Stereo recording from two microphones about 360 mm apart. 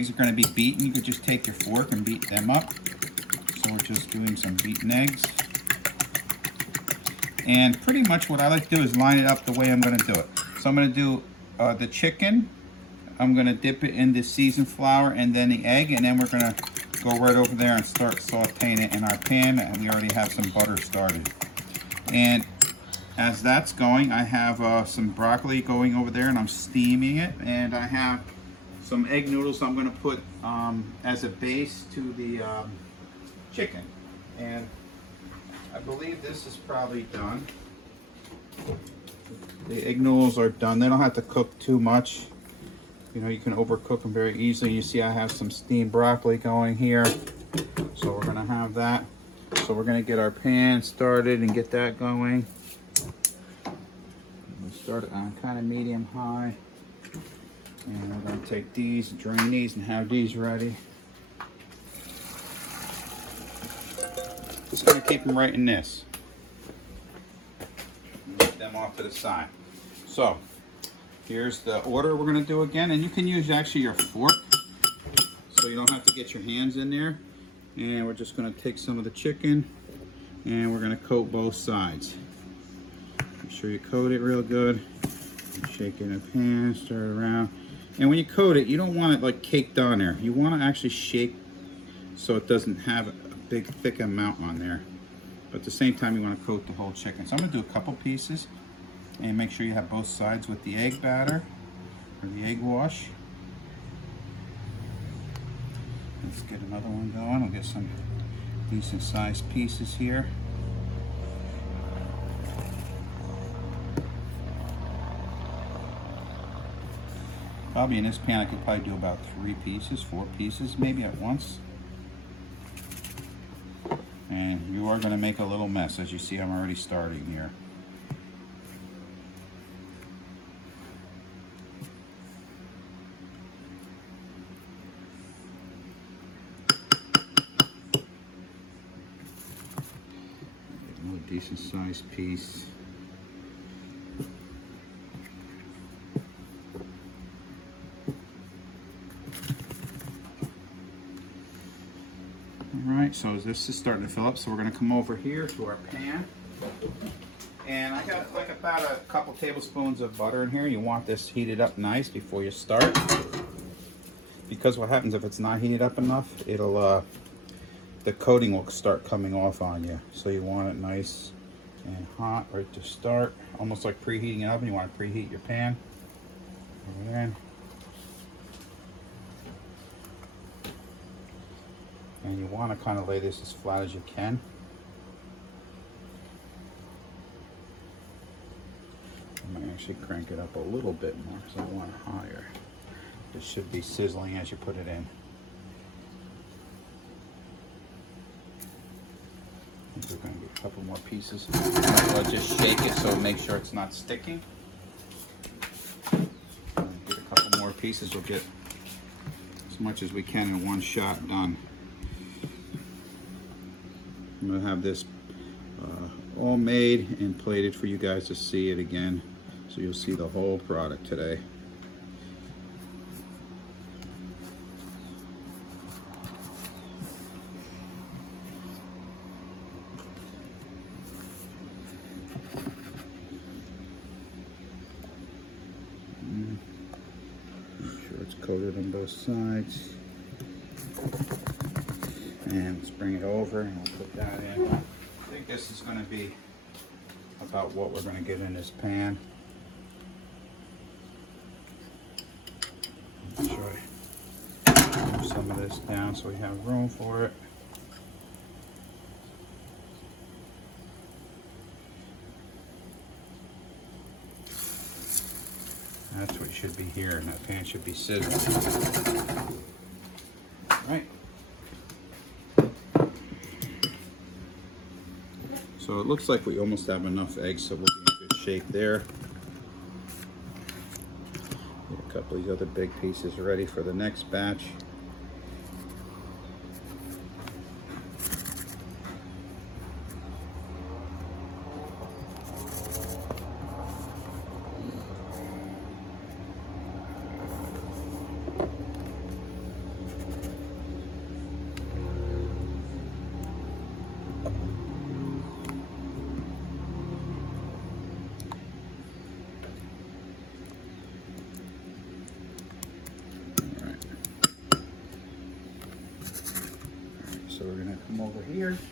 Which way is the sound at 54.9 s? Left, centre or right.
Centre.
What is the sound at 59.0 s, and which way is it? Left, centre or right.
Speech, right.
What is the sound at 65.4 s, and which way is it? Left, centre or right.
Speech, right.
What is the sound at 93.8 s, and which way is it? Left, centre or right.
Speech, right.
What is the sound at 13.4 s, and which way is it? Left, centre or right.
A man's voice, right.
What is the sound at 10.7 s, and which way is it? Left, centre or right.
A man's voice, right.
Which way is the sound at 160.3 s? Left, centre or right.
Centre.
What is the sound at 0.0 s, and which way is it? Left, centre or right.
Speech, centre.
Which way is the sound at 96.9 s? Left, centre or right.
Centre.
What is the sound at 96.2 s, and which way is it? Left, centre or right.
Speech, right.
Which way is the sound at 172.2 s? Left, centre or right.
Centre.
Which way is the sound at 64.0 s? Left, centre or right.
Centre.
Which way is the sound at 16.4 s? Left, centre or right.
Centre.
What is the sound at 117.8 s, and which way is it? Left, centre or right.
Speech, centre.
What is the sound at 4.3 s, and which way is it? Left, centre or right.
Typing, centre.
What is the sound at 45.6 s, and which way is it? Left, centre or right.
Speech, centre.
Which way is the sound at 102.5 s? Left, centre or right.
Centre.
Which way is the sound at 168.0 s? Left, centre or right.
Centre.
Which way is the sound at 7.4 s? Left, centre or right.
Centre.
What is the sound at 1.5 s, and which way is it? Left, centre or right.
Speech, centre.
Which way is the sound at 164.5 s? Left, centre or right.
Centre.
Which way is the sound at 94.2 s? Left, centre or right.
Right.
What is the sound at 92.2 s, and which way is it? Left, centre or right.
Speech, right.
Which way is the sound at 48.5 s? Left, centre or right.
Centre.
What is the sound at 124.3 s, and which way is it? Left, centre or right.
Speech, centre.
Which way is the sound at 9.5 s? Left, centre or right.
Centre.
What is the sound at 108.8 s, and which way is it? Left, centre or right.
Speech, centre.